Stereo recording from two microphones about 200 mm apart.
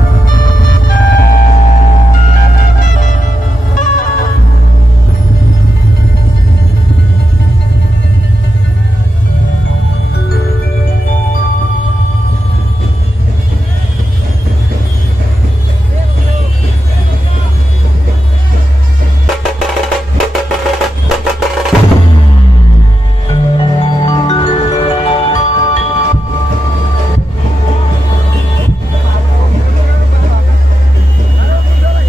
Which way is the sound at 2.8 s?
40° left (ahead or behind).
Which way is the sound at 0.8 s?
45° left (ahead or behind).